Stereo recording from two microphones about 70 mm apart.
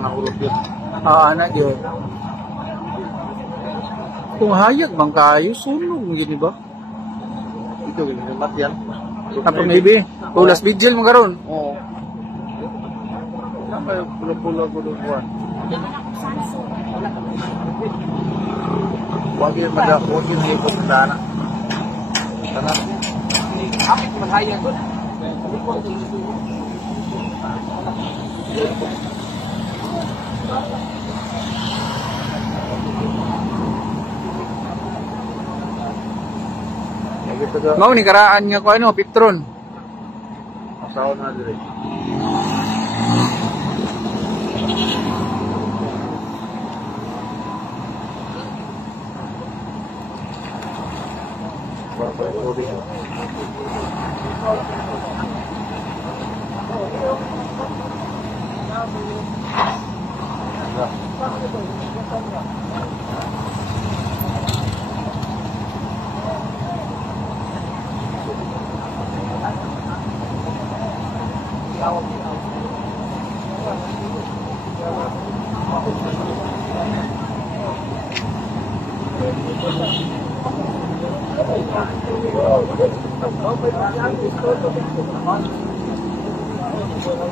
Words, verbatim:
urupit. Ah, anak yun. Kung hayag bang kayo, sunog yun, ba? Ito, mat yan. Apa maybe? Pulas bigil mo karon? Oo. Ano pula-pula ko doon buwan? Huwag yung madako, huwag yung hipot sa dana. Sana? Kapit maghayag doon. Mau ni karaan nga ko ano, Petron. Asawa na dire.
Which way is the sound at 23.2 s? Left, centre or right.
Left.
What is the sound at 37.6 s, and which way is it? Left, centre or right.
Speech, right.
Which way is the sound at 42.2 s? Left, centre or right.
Left.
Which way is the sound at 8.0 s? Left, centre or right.
Right.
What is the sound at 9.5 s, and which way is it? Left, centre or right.
Speech, right.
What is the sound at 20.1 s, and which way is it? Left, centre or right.
Speech, left.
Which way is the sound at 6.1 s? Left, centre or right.
Right.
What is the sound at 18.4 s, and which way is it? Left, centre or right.
Wild animals, left.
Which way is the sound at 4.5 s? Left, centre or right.
Right.